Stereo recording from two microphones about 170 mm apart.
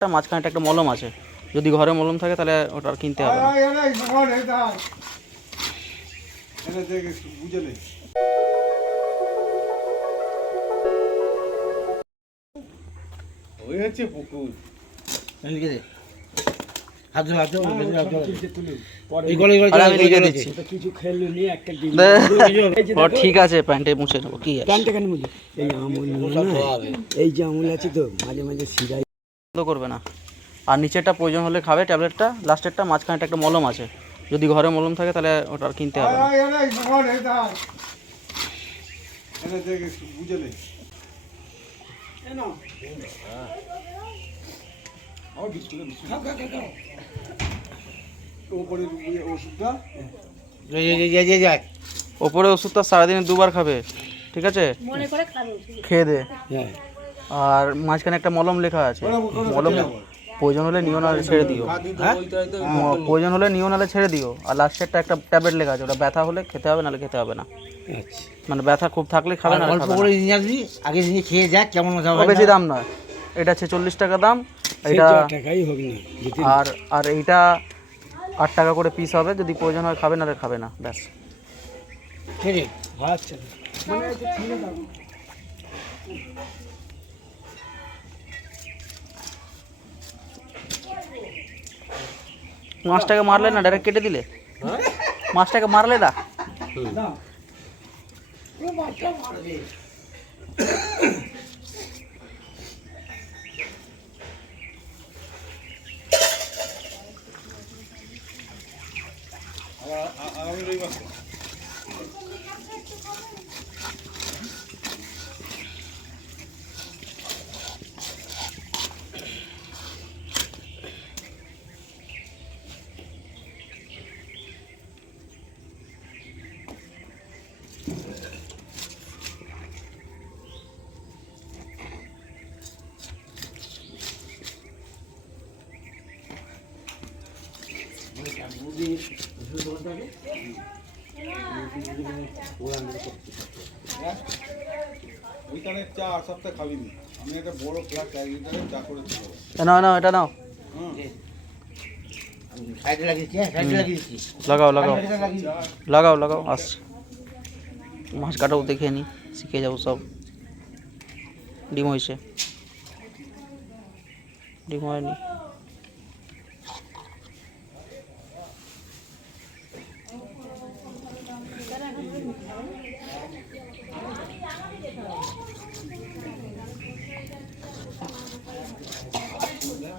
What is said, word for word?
একটা মাঝখানে একটা মলম আছে, যদি ঘরে মলম থাকে তাহলে ওটা কিনতে হবে। ঠিক আছে, প্যান্টে মুছে নেবো। কি এই যে আমুল আছে তো মাঝে মাঝে সিরাই করবে না। আর নিচেরটা প্রয়োজন হলে খাবে ট্যাবলেটটা, লাস্টেরটা মাঝখানে একটা মলম আছে, যদি ঘরে মলম থাকে তাহলে ওটা কিনতে হবে। ওপরে ওষুধটা সারাদিনে দুবার খাবে, ঠিক আছে? খেয়ে দে। আর মাঝখানে একটা মলম লেখা আছে, মলম প্রয়োজন হলে নিও নাহলে ছেড়ে দিও, প্রয়োজন হলে নিও নাহলে ছেড়ে দিও। আর লাস্টেরটা একটা ট্যাবলেট লেখা আছে, ওটা ব্যথা হলে খেতে হবে নাহলে খেতে হবে না। মানে ব্যথা খুব থাকলে খাবে না। অল্প করে নিয়ে আসবি, আগে নিয়ে খেয়ে যাক কেমন হবে। বেশি দাম নয়, এটা ছেচল্লিশ টাকা দাম, এটা আর আর এইটা আট টাকা করে পিস হবে, যদি প্রয়োজন হয় খাবে নাহলে খাবে না, ব্যাস। মাছটাকে মারলে না, ডাইরেক্ট কেটে দিলে। মাছটাকে মারলে না, ওইখানে চা আর সপ্তাহে খাবিনি। আমি একটা বড় গ্লাস চা করে দেবো। না না এটা নাও, সাইডে লাগিয়েছি, সাইডে লাগিয়েছি। লাগাও লাগাও লাগাও লাগাও। আস মাছ কাটাও দেখে নি, শিখে যাবো সব। ডিম হয়েছে, ডিম হয়নি।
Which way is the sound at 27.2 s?
15° right (ahead or behind).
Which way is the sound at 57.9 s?
15° left (ahead or behind).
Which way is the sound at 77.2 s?
15° left (ahead or behind).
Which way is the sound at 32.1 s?
20° right (ahead or behind).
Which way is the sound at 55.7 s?
15° left (ahead or behind).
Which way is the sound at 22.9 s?
15° left (ahead or behind).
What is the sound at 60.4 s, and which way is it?
Speech, 15° left (ahead or behind).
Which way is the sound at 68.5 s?
10° left (ahead or behind).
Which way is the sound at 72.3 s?
20° left (ahead or behind).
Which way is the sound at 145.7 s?
45° left (ahead or behind).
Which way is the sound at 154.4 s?
5° left (ahead or behind).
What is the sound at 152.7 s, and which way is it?
Speech, 25° left (ahead or behind).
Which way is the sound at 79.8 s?
10° right (ahead or behind).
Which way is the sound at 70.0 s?
25° left (ahead or behind).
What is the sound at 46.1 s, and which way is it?
Speech, 90° left.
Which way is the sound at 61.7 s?
30° left (ahead or behind).